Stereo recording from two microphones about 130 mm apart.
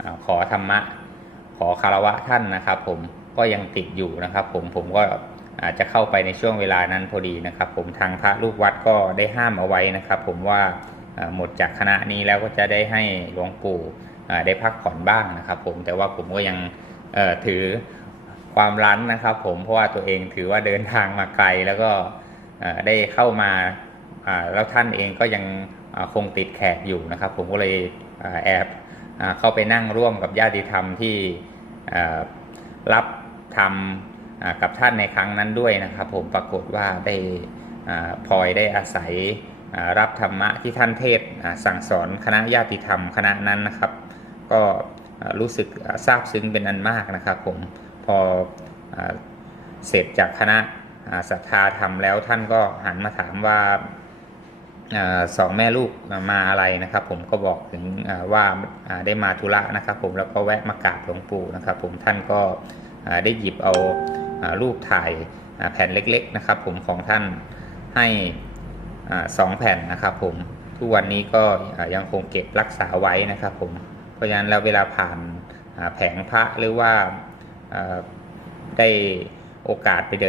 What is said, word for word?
ขอธรรมะขอคารวะท่านนะครับผมก็ยังติดอยู่นะครับผมผมก็อาจจะเข้าไปในช่วงเวลานั้นพอดีนะครับผมทางพระลูกวัดก็ได้ห้ามเอาไว้นะครับผมว่าหมดจากคณะนี้แล้วก็จะได้ให้หลวงปู่ได้พักผ่อนบ้างนะครับผมแต่ว่าผมก็ยังถือความรั้นนะครับผมเพราะว่าตัวเองถือว่าเดินทางมาไกลแล้วก็ได้เข้ามาแล้วท่านเองก็ยังคงติดแขกอยู่นะครับผมก็เลยแอบเข้าไปนั่งร่วมกับญาติธรรมที่รับธรรมกับท่านในครั้งนั้นด้วยนะครับผมปรากฏว่าได้พลอยได้อาศัยรับธรรมะที่ท่านเทศสั่งสอนคณะญาติธรรมคณะนั้นนะครับก็รู้สึกซาบซึ้งเป็นอันมากนะครับผมพอเสร็จจากคณะศรัทธาธรรมแล้วท่านก็หันมาถามว่าสองแม่ลูกมาอะไรนะครับผมก็บอกถึงว่าได้มาธุระนะครับผมแล้วก็แวะมากราบหลวงปู่นะครับผมท่านก็ได้หยิบเอารูปถ่ายแผ่นเล็กๆนะครับผมของท่านให้สองแผ่นนะครับผมทุกวันนี้ก็ยังคงเก็บรักษาไว้นะครับผมเพราะฉะนั้นแล้วเวลาผ่านแผงพระหรือว่าได้โอกาสไปเดิน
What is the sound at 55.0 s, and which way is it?
Speech, 25° left (ahead or behind).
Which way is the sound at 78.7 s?
25° left (ahead or behind).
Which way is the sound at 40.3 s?
20° left (ahead or behind).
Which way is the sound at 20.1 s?
15° left (ahead or behind).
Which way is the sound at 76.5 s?
25° left (ahead or behind).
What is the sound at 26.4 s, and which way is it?
Speech, 15° left (ahead or behind).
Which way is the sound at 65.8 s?
25° left (ahead or behind).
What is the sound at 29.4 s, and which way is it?
Speech, 15° left (ahead or behind).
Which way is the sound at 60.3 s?
25° left (ahead or behind).